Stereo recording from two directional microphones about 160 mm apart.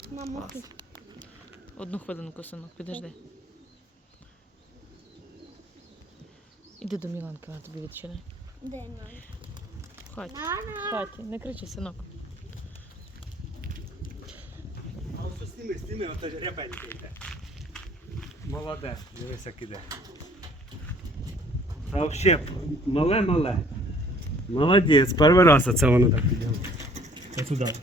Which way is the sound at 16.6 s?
10° left (ahead or behind).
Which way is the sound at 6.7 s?
5° right (ahead or behind).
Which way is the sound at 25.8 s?
10° right (ahead or behind).